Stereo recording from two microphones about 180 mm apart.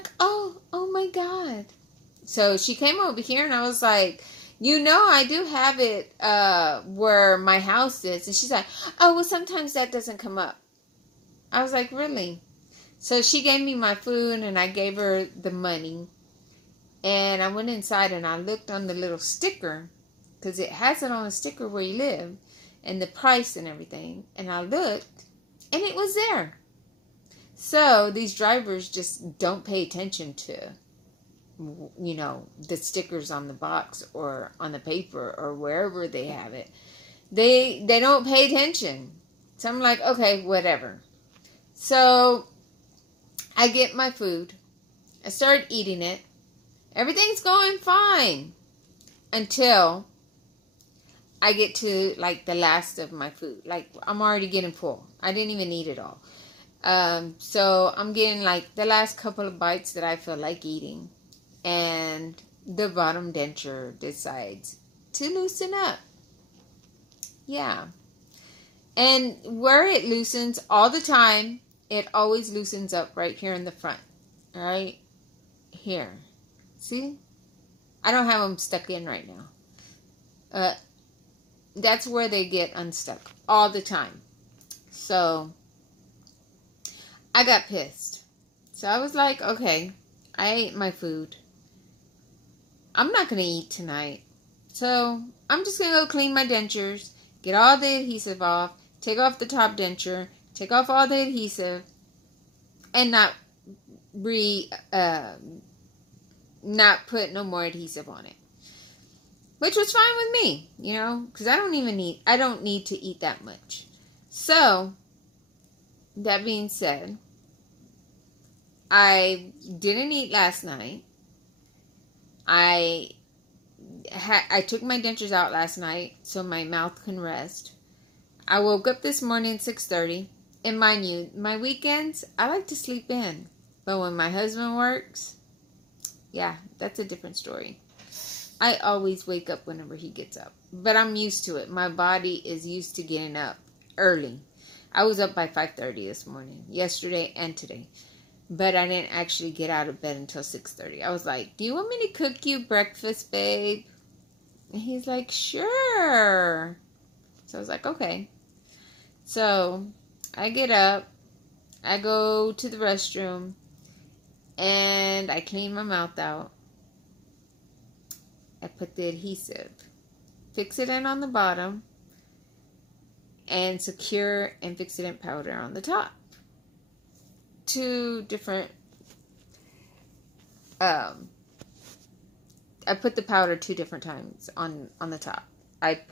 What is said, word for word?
oh, oh my God. So she came over here and I was like, you know, I do have it uh, where my house is. And she's like, oh, well, sometimes that doesn't come up. I was like, really? So she gave me my food and I gave her the money. And I went inside and I looked on the little sticker, because it has it on a sticker where you live and the price and everything. And I looked and it was there. So these drivers just don't pay attention to, you know, the stickers on the box or on the paper or wherever they have it. They, they don't pay attention. So I'm like, okay, whatever. So I get my food. I start eating it. Everything's going fine until I get to like the last of my food. Like I'm already getting full. I didn't even eat it all. Um, so I'm getting like the last couple of bites that I feel like eating. And the bottom denture decides to loosen up. Yeah. And where it loosens all the time, it always loosens up right here in the front. Right here. See? I don't have them stuck in right now. Uh, that's where they get unstuck all the time. So, I got pissed. So I was like, okay, I ate my food. I'm not going to eat tonight. So, I'm just going to go clean my dentures, get all the adhesive off, take off the top denture, take off all the adhesive, and not re... Uh, not put no more adhesive on it, which was fine with me, you know, because I don't even need, I don't need to eat that much. So, that being said, I didn't eat last night. I had, I took my dentures out last night so my mouth can rest. I woke up this morning at six thirty, and mind you, my weekends, I like to sleep in, but when my husband works, yeah, that's a different story. I always wake up whenever he gets up. But I'm used to it. My body is used to getting up early. I was up by five thirty this morning. Yesterday and today. But I didn't actually get out of bed until six thirty. I was like, do you want me to cook you breakfast, babe? And he's like, sure. So I was like, okay. So I get up. I go to the restroom. And I clean my mouth out. I put the adhesive. Fix it in on the bottom. And secure and fix it in powder on the top. Two different... Um, I put the powder two different times on, on the top. I put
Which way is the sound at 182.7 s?
20° left (ahead or behind).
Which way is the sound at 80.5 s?
25° left (ahead or behind).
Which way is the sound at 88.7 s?
25° left (ahead or behind).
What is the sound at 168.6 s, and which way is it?
A woman's voice, 25° left (ahead or behind).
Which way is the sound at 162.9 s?
25° left (ahead or behind).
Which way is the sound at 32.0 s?
25° left (ahead or behind).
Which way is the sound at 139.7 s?
25° left (ahead or behind).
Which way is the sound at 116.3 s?
25° left (ahead or behind).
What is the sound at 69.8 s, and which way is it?
A woman's voice, 25° left (ahead or behind).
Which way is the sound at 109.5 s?
25° left (ahead or behind).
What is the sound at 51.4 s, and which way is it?
A woman's voice, 25° left (ahead or behind).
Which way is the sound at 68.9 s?
25° left (ahead or behind).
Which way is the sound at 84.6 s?
25° left (ahead or behind).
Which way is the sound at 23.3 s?
25° left (ahead or behind).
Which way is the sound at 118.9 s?
25° left (ahead or behind).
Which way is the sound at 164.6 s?
25° left (ahead or behind).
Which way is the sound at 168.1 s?
25° left (ahead or behind).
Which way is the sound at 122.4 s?
25° left (ahead or behind).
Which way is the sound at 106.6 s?
25° left (ahead or behind).